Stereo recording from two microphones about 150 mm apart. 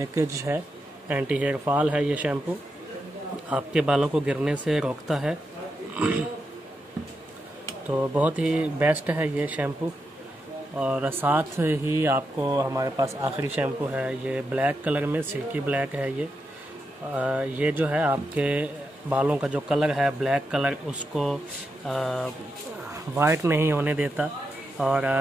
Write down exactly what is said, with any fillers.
Package है, anti hair fall है ये शैम्पू, आपके बालों को गिरने से रोकता है। तो बहुत ही बेस्ट है ये शैम्पू। और साथ ही आपको हमारे पास आखिरी शैम्पू है, ये ब्लैक कलर में, सिल्की ब्लैक है ये। आ, ये जो है आपके बालों का जो कलर है ब्लैक कलर, उसको वाइट नहीं होने देता और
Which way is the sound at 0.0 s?
20° right (ahead or behind).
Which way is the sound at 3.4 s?
10° right (ahead or behind).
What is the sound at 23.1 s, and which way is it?
Speech, 15° right (ahead or behind).